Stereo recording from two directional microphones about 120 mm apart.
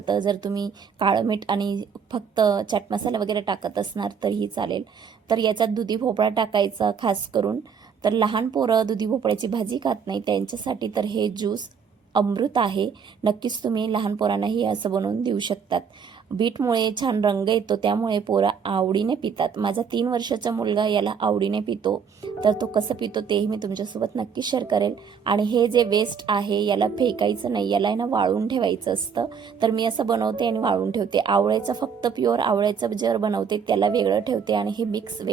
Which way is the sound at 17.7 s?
40° right (ahead or behind).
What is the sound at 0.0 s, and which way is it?
Speech, 40° right (ahead or behind).